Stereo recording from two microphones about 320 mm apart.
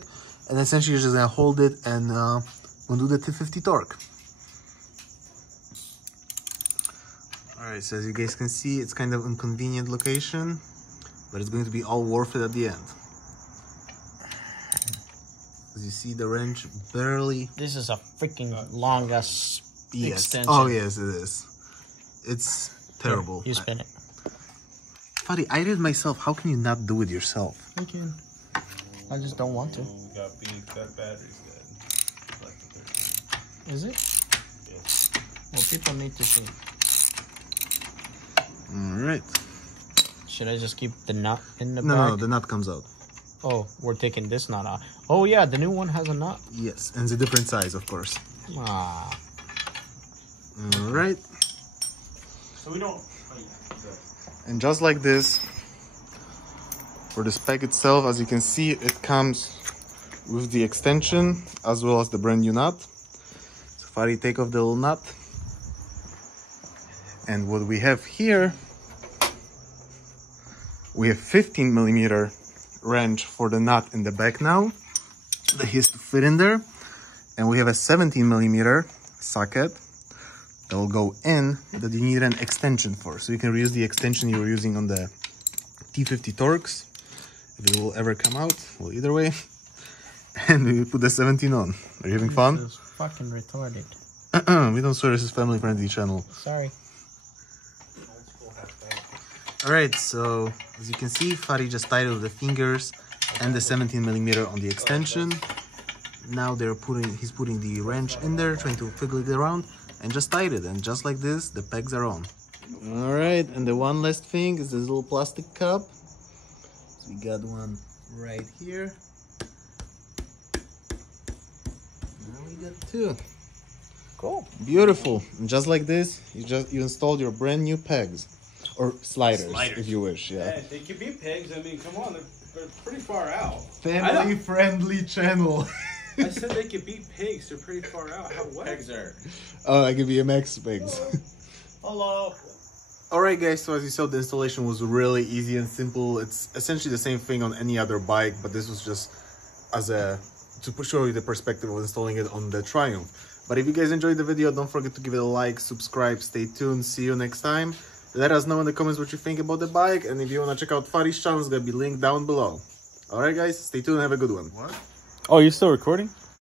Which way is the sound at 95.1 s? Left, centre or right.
Centre.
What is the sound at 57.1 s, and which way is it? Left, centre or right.
Speech, centre.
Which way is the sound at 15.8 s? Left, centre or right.
Centre.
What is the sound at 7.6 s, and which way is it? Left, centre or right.
Speech, centre.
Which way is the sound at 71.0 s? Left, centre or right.
Centre.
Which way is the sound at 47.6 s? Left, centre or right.
Centre.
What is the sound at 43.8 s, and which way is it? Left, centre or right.
Speech, centre.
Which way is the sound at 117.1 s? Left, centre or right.
Centre.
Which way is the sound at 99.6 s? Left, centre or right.
Centre.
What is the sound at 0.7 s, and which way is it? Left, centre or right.
Speech, centre.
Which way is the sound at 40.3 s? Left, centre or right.
Centre.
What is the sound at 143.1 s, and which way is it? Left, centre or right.
Speech, centre.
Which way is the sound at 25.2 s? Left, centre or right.
Centre.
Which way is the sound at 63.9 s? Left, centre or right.
Centre.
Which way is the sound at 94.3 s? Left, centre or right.
Centre.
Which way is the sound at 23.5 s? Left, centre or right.
Centre.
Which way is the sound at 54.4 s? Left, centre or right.
Centre.